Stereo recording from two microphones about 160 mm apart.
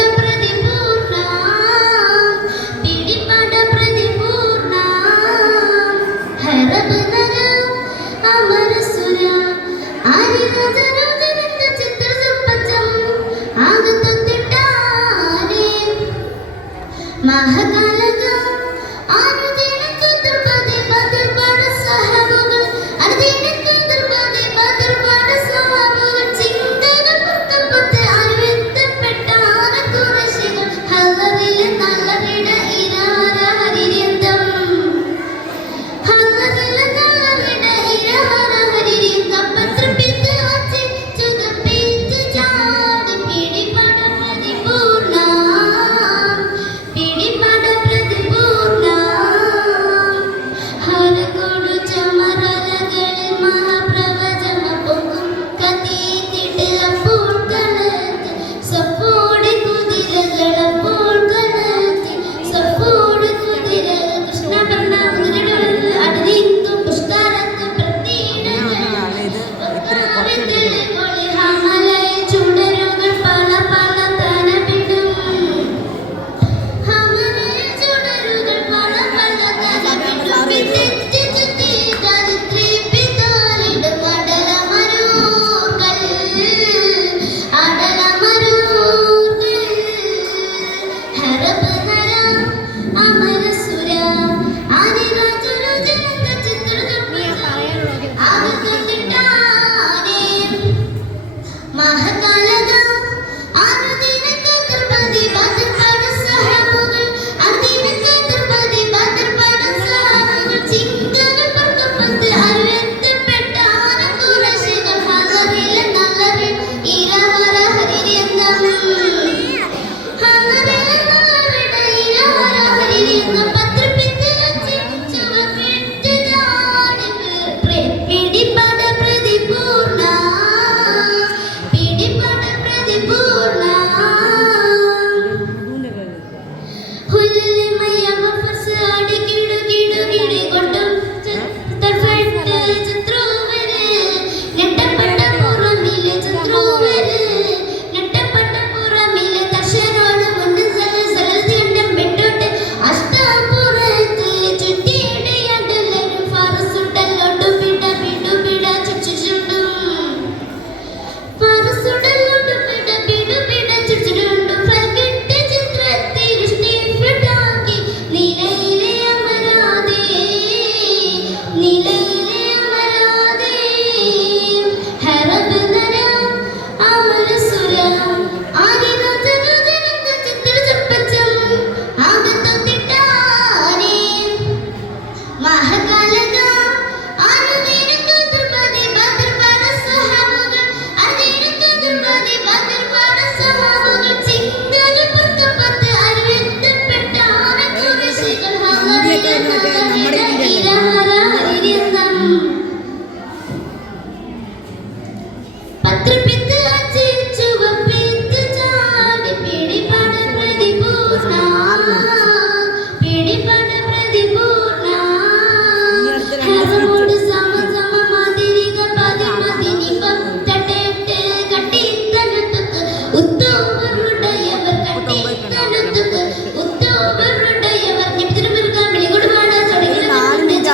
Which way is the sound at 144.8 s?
30° right (ahead or behind).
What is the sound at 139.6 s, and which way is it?
Music, 30° right (ahead or behind).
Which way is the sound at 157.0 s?
30° right (ahead or behind).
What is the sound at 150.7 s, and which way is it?
Singing, 35° right (ahead or behind).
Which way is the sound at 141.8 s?
30° right (ahead or behind).